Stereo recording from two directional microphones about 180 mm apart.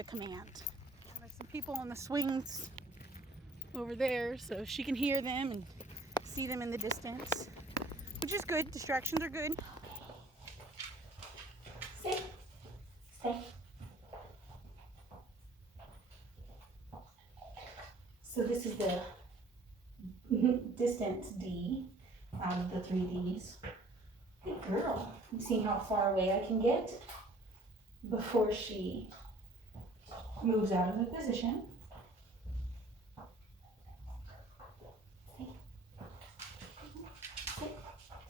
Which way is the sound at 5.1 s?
25° right (ahead or behind).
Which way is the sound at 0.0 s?
25° right (ahead or behind).